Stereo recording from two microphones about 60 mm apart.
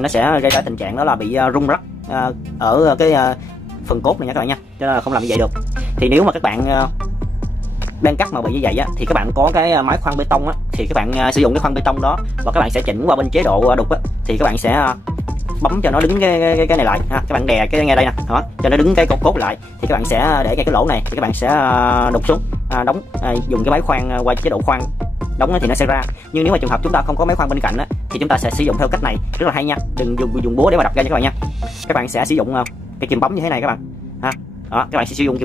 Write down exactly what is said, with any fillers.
nó sẽ gây ra tình trạng đó là bị rung lắc ở cái phần cốt này nha các bạn nha, cho nên là không làm như vậy được. Thì nếu mà các bạn đang cắt mà bị như vậy á, thì các bạn có cái máy khoan bê tông á, thì các bạn sử dụng cái khoan bê tông đó và các bạn sẽ chỉnh qua bên chế độ đục á, thì các bạn sẽ bấm cho nó đứng cái cái, cái này lại ha. Các bạn đè cái ngay đây nè, đó, cho nó đứng cái cột cốt lại, thì các bạn sẽ để ngay cái lỗ này, thì các bạn sẽ đục xuống, à, đóng à, dùng cái máy khoan qua chế độ khoan đóng thì nó sẽ ra. Nhưng nếu mà trường hợp chúng ta không có máy khoan bên cạnh á, thì chúng ta sẽ sử dụng theo cách này, rất là hay nha. Đừng dùng dùng búa để mà đập ra nha các bạn nha. Các bạn sẽ sử dụng cái kìm bấm như thế này các bạn ha. Đó, các bạn sẽ sử dụng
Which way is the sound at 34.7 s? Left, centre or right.
Centre.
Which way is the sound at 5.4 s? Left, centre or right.
Right.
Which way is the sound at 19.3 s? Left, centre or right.
Left.